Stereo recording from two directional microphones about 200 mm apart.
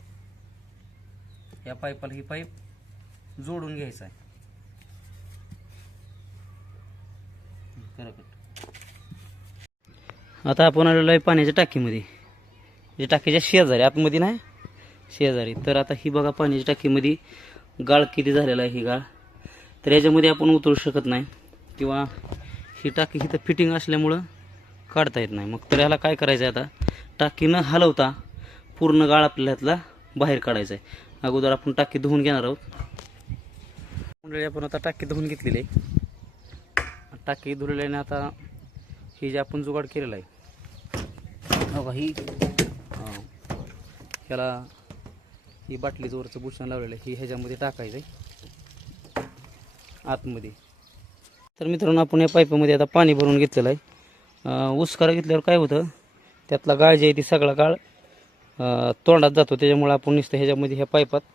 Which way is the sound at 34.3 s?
10° right (ahead or behind).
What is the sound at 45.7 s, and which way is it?
Speech, 20° right (ahead or behind).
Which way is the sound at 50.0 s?
10° right (ahead or behind).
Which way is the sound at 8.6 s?
35° right (ahead or behind).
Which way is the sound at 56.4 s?
15° right (ahead or behind).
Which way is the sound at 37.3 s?
10° right (ahead or behind).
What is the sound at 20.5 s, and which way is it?
Speech, 5° right (ahead or behind).